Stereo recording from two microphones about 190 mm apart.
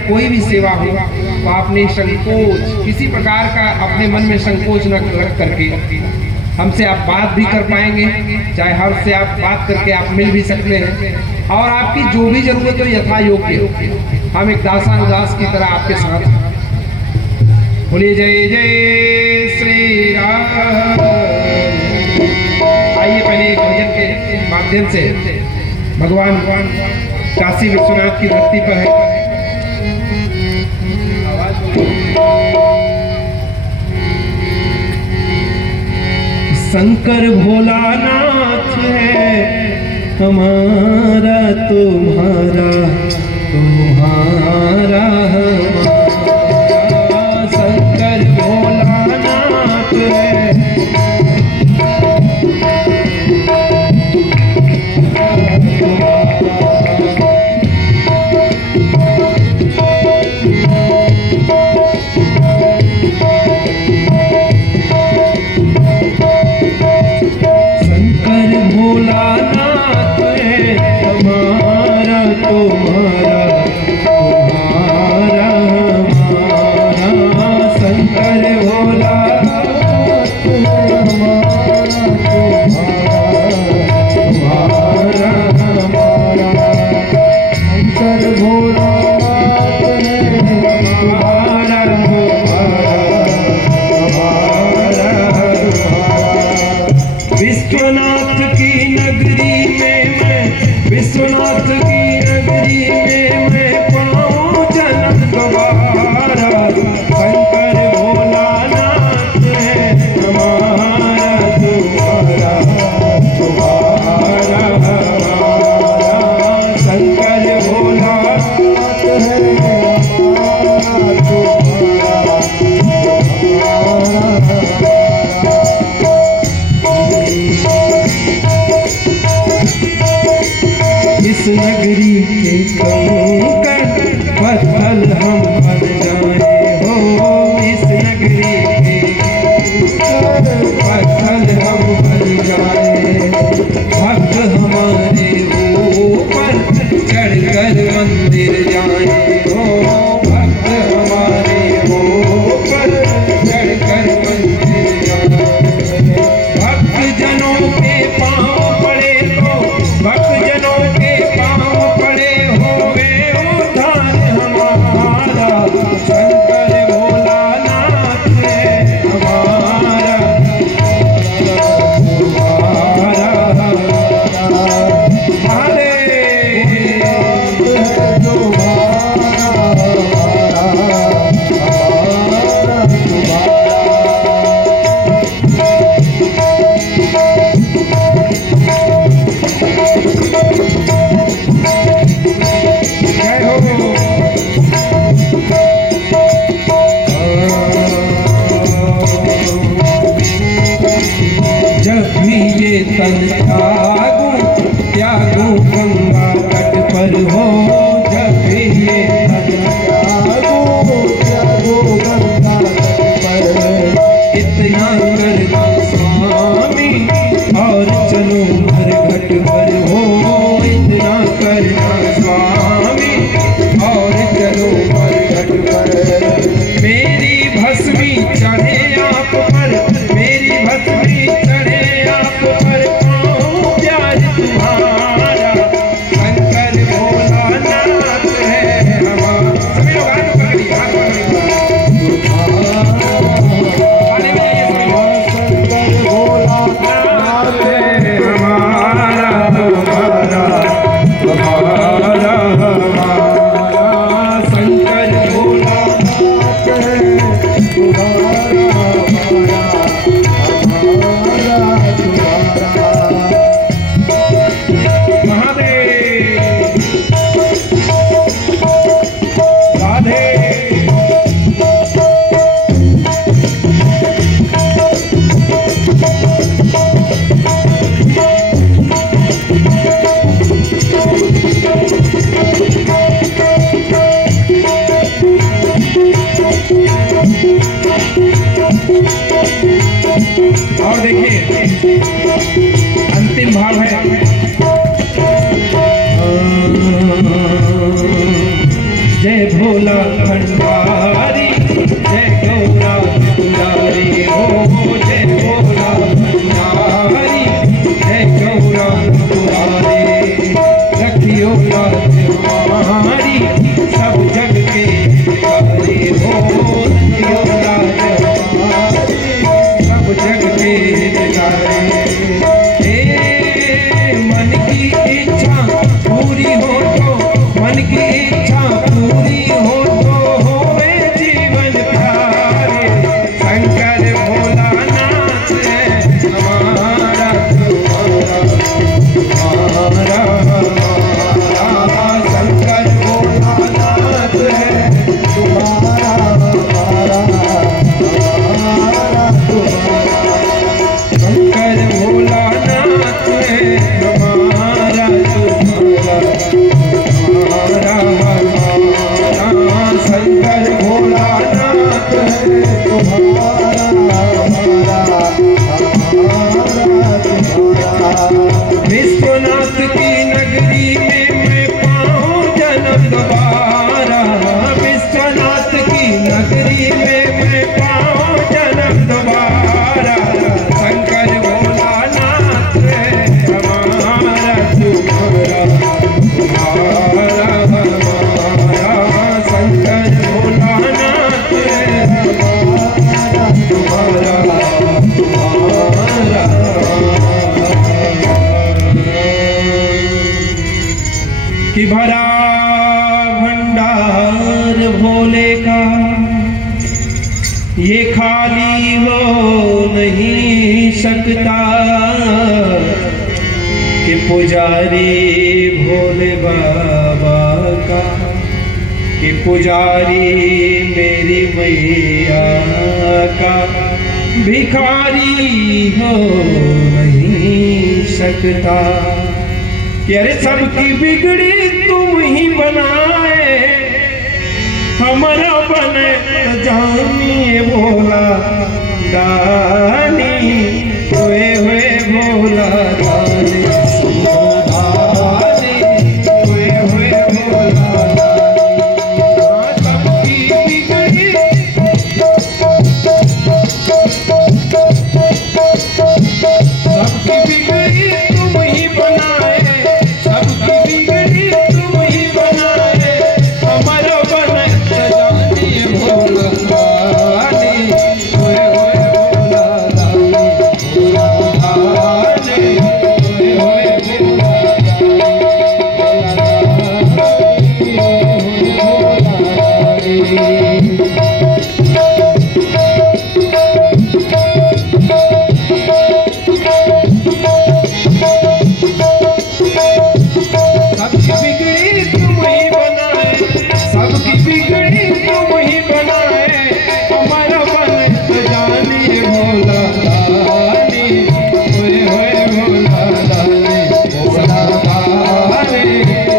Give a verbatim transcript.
कोई भी सेवा हो तो आपने संकोच, किसी प्रकार का अपने मन में संकोच न रख करके हमसे आप बात भी कर पाएंगे, चाहे हर से आप बात करके आप मिल भी सकते हैं और आपकी जो भी जरूरत हो यथा योग्य हम एक दासानुदास की तरह आपके साथ। बोलिए जय जय श्री राम। आइए पहले एक भजन के माध्यम से भगवान काशी विश्वनाथ की धरती पर है। शंकर भोलानाथ है हमारा तुम्हारा तुम्हारा हमारा, शंकर भोलानाथ है नगरी के कंकड़ पत्थर हम बन जाए हो, इस नगरी के पत्थर हम बन जाए, भक्त हमारे ऊपर चढ़कर मंदिर जाए हो, भक्त हमारे ऊपर चढ़कर मंदिर जाए, भक्त जनों के पांव पड़े तो भक्त जनों के तन त्यागू त्यागू गंगा तट पर हो, जब भी ये तन त्यागू त्यागू गंगा तट पर, इतना कर दो स्वामी और चलो हर घट पर हो, इतना कर दो स्वामी और चलो हर घट पर, मेरी भस्मी चढ़े आप पर, मेरी भस्मी चढ़े आप पर, और देखिए अंतिम भाव है। जय भोला भंडारी जय गौरा भंडारी हो जय भोला भंडारी जय गौरा भंडारी रखियो लाज हमारी सब जग के भिखारी हो रखियो लाज हमारी सब जग के भिखारी। मन की इच्छा पूरी हो तो मन की इच्छा पूरी हो तो होवे जीवन प्यारे शंकर भोलानाथ है हमारा तुम्हारा तुम्हारा हमारा शंकर भोलानाथ है तुम्हारा हमारा हमारा तुम्हारा शंकर भोलानाथ है हमारा तुम्हारा शंकर भोलानाथ है तुम्हारा हमारा हमारा तुम्हारा। विश्वनाथ की नगरी में मैं पाऊं जन्म दोबारा विश्वनाथ की नगरी में मैं पाऊं जन्म दोबारा शंकर भोलानाथ है हमारा तुम्हारा तुम्हारा हमारा शंकर भोलानाथ है हमारा तुम्हारा तुम्हारा। कि भरा भंडार भोले का ये खाली हो नहीं सकता कि पुजारी भोले बाबा का कि पुजारी मेरी मैया का भिखारी हो नहीं सकता। कि अरे सबकी बिगड़ी तुम ही बनाए हमारा बने तो जानिए भोला दानी हुए हुए भोला दानी हुए हुए भोला दानी सबकी बिगड़ी सबकी बिगड़ी तुम ही बनाए सबकी बिगड़ी तुम ही बनाए हमारा बने तो जानिए भोला दानी हुए हुए भोला दानी भोला दानी हुए हुए भोला सबकी बिगड़ी तुम ही बनाए सबकी बिगड़ी तुम ही बनाए हमारा बने तो जानिए भोला दानी हुए हुए भोला दानी भोला दानी।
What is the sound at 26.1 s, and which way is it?
Speech, 50° left (ahead or behind).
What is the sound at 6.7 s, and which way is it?
A man's voice, 55° left (ahead or behind).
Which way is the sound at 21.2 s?
50° left (ahead or behind).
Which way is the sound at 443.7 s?
25° left (ahead or behind).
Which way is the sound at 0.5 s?
45° left (ahead or behind).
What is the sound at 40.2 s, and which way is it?
Speech, 55° left (ahead or behind).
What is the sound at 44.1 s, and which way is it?
Speech, 55° left (ahead or behind).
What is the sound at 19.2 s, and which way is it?
A man's voice, 50° left (ahead or behind).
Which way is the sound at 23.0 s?
55° left (ahead or behind).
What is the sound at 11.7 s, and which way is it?
A man's voice, 50° left (ahead or behind).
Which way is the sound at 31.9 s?
55° left (ahead or behind).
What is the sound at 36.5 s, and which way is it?
Music, 50° left (ahead or behind).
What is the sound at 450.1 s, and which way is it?
Music, 25° left (ahead or behind).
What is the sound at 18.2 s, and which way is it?
A man's voice, 50° left (ahead or behind).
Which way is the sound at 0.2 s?
30° left (ahead or behind).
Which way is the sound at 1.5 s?
55° left (ahead or behind).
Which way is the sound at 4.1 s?
50° left (ahead or behind).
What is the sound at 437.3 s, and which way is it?
Music, 45° left (ahead or behind).